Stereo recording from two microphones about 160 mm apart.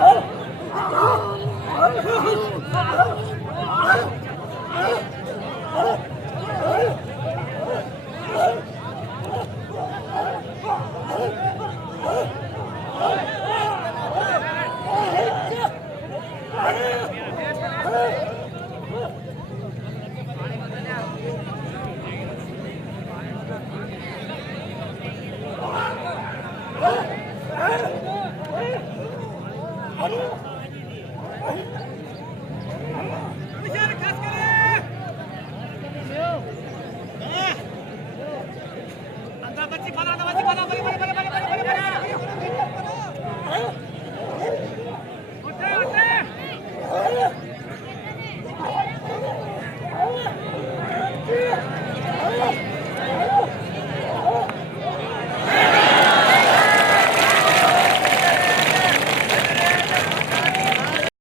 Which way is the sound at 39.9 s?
85° left.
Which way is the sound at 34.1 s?
60° left (ahead or behind).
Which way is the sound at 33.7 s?
40° left (ahead or behind).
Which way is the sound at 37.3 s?
70° left (ahead or behind).